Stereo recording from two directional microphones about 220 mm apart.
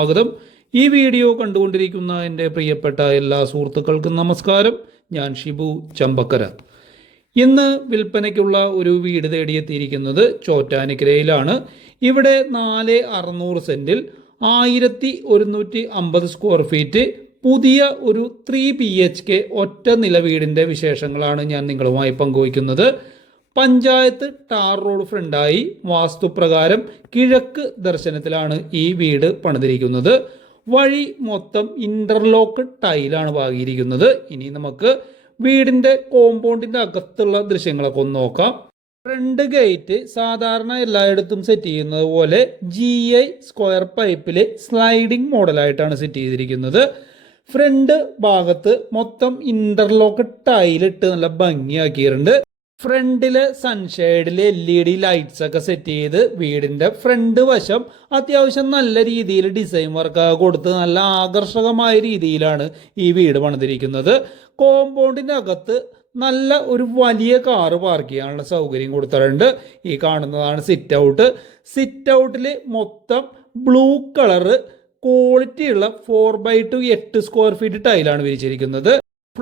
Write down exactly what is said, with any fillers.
സ്വാഗതം. ഈ വീഡിയോ കണ്ടുകൊണ്ടിരിക്കുന്ന എൻ്റെ പ്രിയപ്പെട്ട എല്ലാ സുഹൃത്തുക്കൾക്കും നമസ്കാരം. ഞാൻ ഷിബു ചമ്പക്കര. ഇന്ന് വിൽപ്പനയ്ക്കുള്ള ഒരു വീട് തേടിയെത്തിയിരിക്കുന്നത് ചോറ്റാനിക്കരയിലാണ്. ഇവിടെ നാല് അറുന്നൂറ് സെൻറ്റിൽ ആയിരത്തി ഒരുന്നൂറ്റി അമ്പത് സ്ക്വയർ ഫീറ്റ് പുതിയ ഒരു ത്രീ ബി എച്ച് കെ ഒറ്റ നില വീടിൻ്റെ വിശേഷങ്ങളാണ് ഞാൻ നിങ്ങളുമായി പങ്കുവയ്ക്കുന്നത്. പഞ്ചായത്ത് ടാർ റോഡ് ഫ്രണ്ടായി വാസ്തുപ്രകാരം കിഴക്ക് ദർശനത്തിലാണ് ഈ വീട് പണിതിരിക്കുന്നത്. വഴി മൊത്തം ഇൻ്റർലോക്ക് ടൈലാണ് പാകിയിരിക്കുന്നത്. ഇനി നമുക്ക് വീടിൻ്റെ കോമ്പൗണ്ടിൻ്റെ അകത്തുള്ള ദൃശ്യങ്ങളൊക്കെ ഒന്ന് നോക്കാം. ഫ്രണ്ട് ഗേറ്റ് സാധാരണ എല്ലായിടത്തും സെറ്റ് ചെയ്യുന്നത് പോലെ ജി ഐ സ്ക്വയർ പൈപ്പിൽ സ്ലൈഡിംഗ് മോഡലായിട്ടാണ് സെറ്റ് ചെയ്തിരിക്കുന്നത്. ഫ്രണ്ട് ഭാഗത്ത് മൊത്തം ഇൻ്റർലോക്ക് ടൈലിട്ട് നല്ല ഭംഗിയാക്കിയിട്ടുണ്ട്. ഫ്രണ്ടിലെ സൺഷെയ്ഡിൽ എൽ ഇ ഡി ലൈറ്റ്സ് ഒക്കെ സെറ്റ് ചെയ്ത് വീടിൻ്റെ ഫ്രണ്ട് വശം അത്യാവശ്യം നല്ല രീതിയിൽ ഡിസൈൻ വർക്ക് കൊടുത്ത് നല്ല ആകർഷകമായ രീതിയിലാണ് ഈ വീട് പണിതിരിക്കുന്നത്. കോമ്പൗണ്ടിൻ്റെ അകത്ത് നല്ല ഒരു വലിയ കാറ് പാർക്ക് ചെയ്യാനുള്ള സൗകര്യം കൊടുത്തിട്ടുണ്ട്. ഈ കാണുന്നതാണ് സിറ്റ് ഔട്ട്. സിറ്റ് ഔട്ടിൽ മൊത്തം ബ്ലൂ കളറ് ക്വാളിറ്റിയുള്ള ഫോർ ബൈ ടു എട്ട് സ്ക്വയർ ഫീറ്റ് ടൈലാണ് വിരിച്ചിരിക്കുന്നത്.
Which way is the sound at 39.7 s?
25° right (ahead or behind).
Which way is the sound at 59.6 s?
25° right (ahead or behind).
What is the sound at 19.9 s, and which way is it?
A man's voice, 25° right (ahead or behind).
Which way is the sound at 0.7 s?
25° right (ahead or behind).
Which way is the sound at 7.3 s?
25° right (ahead or behind).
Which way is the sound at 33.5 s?
25° right (ahead or behind).